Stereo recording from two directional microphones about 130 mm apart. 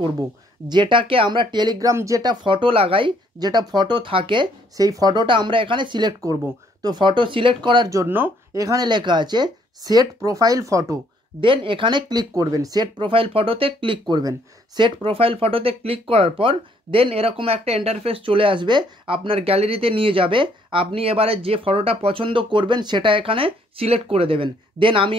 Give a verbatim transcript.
করব, যেটাকে আমরা টেলিগ্রাম যেটা ফটো লাগাই, যেটা ফটো থাকে সেই ফটোটা আমরা এখানে সিলেক্ট করব। তো ফটো সিলেক্ট করার জন্য এখানে লেখা আছে সেট প্রোফাইল ফটো, দেন এখানে ক্লিক করবেন, সেট প্রোফাইল ফটোতে ক্লিক করবেন। সেট প্রোফাইল ফটোতে ক্লিক করার পর দেন এরকম একটা ইন্টারফেস চলে আসবে, আপনার গ্যালারিতে নিয়ে যাবে। আপনি এবারে যে ফটোটা পছন্দ করবেন সেটা এখানে সিলেক্ট করে দেবেন। দেন আমি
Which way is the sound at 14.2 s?
30° right (ahead or behind).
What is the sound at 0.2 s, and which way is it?
Speech, 35° right (ahead or behind).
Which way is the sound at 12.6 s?
30° right (ahead or behind).